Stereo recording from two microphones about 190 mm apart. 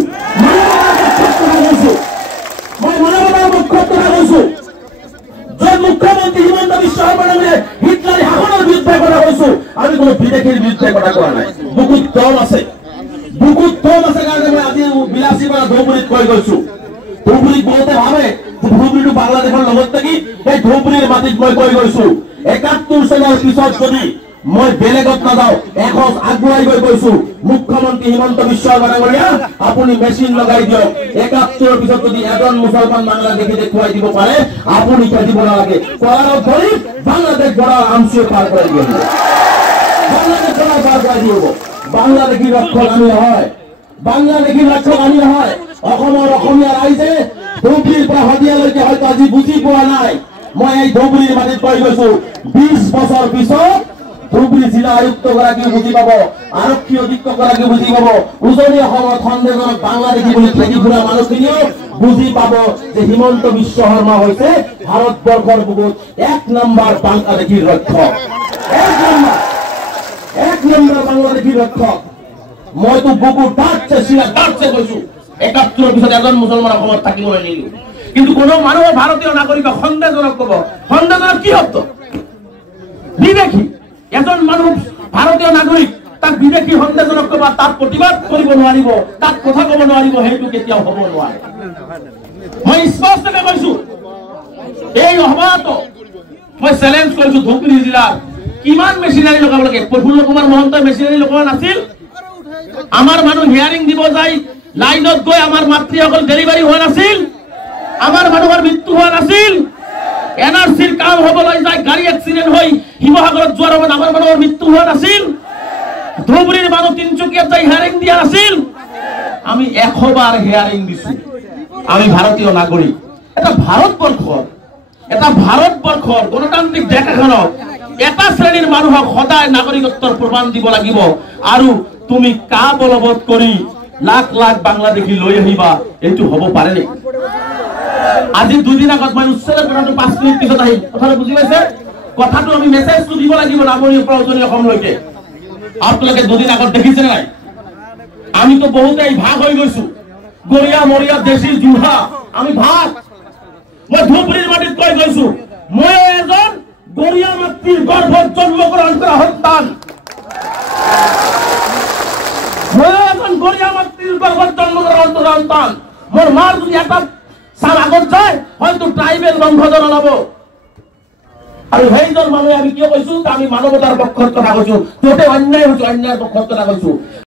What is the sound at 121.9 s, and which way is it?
A man's voice, 10° left (ahead or behind).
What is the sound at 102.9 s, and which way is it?
A man's voice, 5° right (ahead or behind).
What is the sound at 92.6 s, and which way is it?
A man's voice, 20° left (ahead or behind).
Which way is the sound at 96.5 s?
Centre (ahead or behind).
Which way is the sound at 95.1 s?
20° left (ahead or behind).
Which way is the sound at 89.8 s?
25° left (ahead or behind).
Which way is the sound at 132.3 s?
10° left (ahead or behind).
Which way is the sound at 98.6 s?
Centre (ahead or behind).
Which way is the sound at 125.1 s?
10° left (ahead or behind).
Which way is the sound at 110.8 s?
5° right (ahead or behind).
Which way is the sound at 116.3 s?
Centre (ahead or behind).